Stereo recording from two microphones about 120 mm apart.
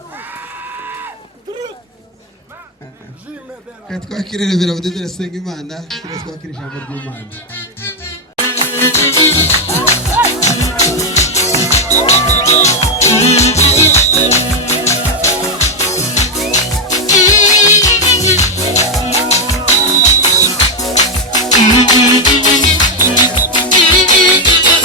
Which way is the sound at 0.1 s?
15° right (ahead or behind).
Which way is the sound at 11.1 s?
70° left (ahead or behind).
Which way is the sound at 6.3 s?
5° left (ahead or behind).